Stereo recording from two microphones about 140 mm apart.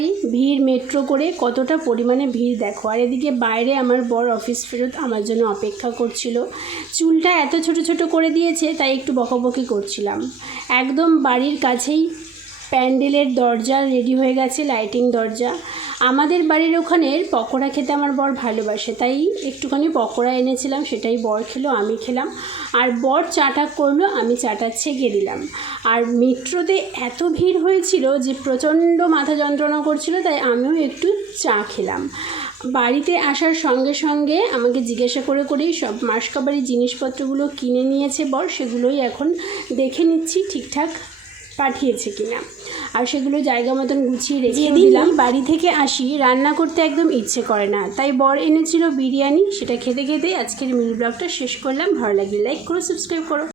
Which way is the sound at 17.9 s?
35° right (ahead or behind).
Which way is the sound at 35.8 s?
40° right (ahead or behind).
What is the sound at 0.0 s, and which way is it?
A woman's voice, 45° right (ahead or behind).